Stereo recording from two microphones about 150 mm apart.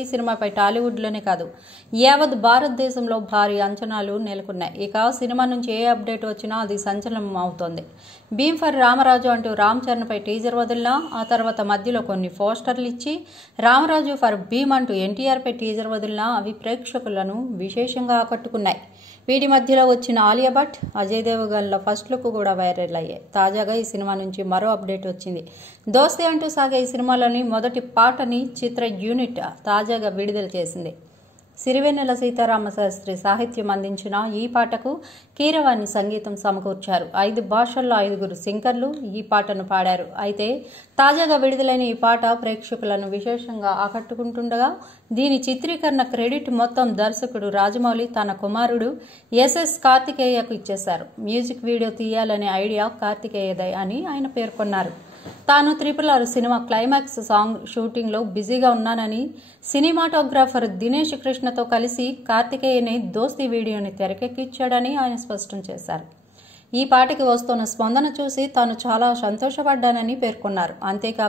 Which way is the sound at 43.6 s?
35° right (ahead or behind).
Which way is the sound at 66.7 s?
10° right (ahead or behind).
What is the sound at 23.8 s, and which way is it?
A woman's voice, 20° right (ahead or behind).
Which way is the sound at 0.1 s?
10° right (ahead or behind).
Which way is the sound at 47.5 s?
10° right (ahead or behind).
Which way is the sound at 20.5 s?
20° right (ahead or behind).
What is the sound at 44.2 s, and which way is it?
A woman's voice, 20° right (ahead or behind).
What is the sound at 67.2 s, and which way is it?
A woman's voice, 25° right (ahead or behind).